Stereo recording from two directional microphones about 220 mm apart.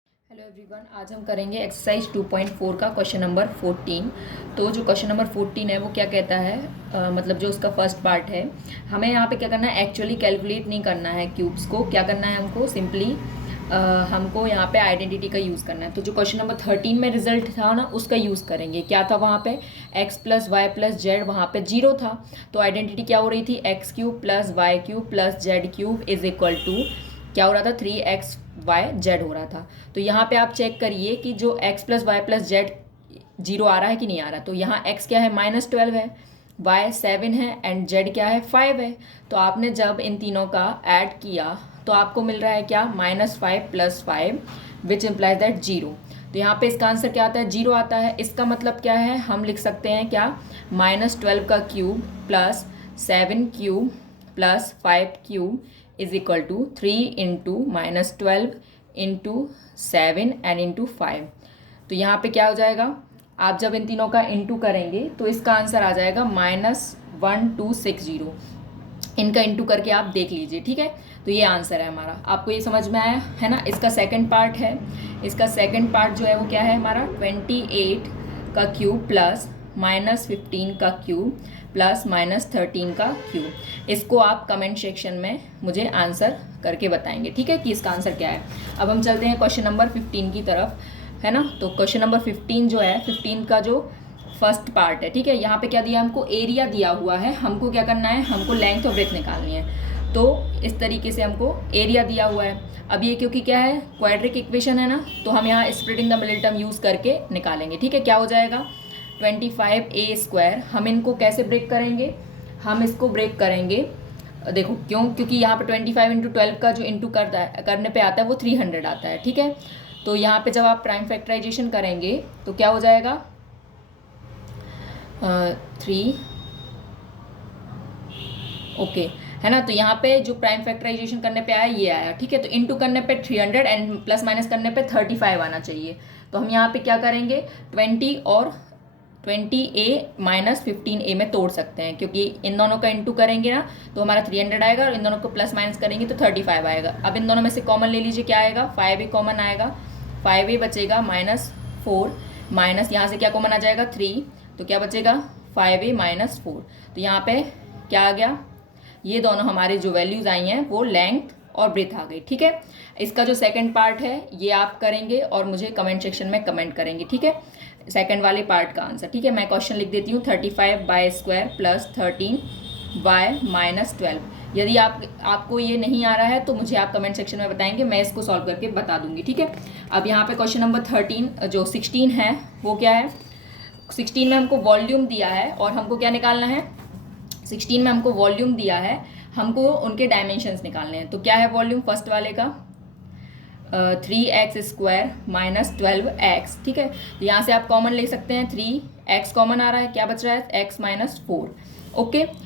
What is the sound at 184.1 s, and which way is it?
A woman's voice, 25° right (ahead or behind).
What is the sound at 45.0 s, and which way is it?
A woman's voice, 25° right (ahead or behind).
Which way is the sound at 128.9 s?
30° right (ahead or behind).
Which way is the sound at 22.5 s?
30° right (ahead or behind).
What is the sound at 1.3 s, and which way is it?
A woman's voice, 30° right (ahead or behind).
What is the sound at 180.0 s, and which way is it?
A woman's voice, 30° right (ahead or behind).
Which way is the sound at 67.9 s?
25° right (ahead or behind).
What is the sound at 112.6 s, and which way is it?
A woman's voice, 15° right (ahead or behind).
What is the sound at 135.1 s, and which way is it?
A woman's voice, 15° right (ahead or behind).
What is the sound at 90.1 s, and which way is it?
A woman's voice, 30° right (ahead or behind).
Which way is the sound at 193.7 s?
35° right (ahead or behind).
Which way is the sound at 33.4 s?
30° right (ahead or behind).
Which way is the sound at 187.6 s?
30° right (ahead or behind).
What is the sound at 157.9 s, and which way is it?
A woman's voice, 30° right (ahead or behind).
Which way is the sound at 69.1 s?
30° right (ahead or behind).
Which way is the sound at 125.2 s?
30° right (ahead or behind).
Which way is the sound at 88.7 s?
30° right (ahead or behind).